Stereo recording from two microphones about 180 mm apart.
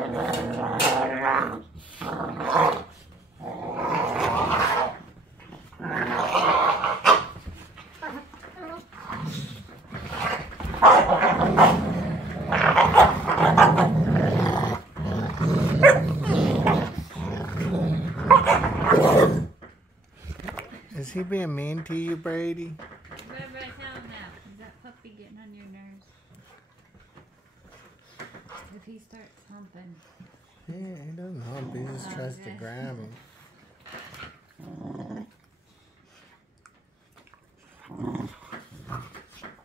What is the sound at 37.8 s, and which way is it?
Dog, 10° right (ahead or behind).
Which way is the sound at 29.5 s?
60° right (ahead or behind).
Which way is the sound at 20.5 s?
5° left (ahead or behind).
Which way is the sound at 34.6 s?
5° right (ahead or behind).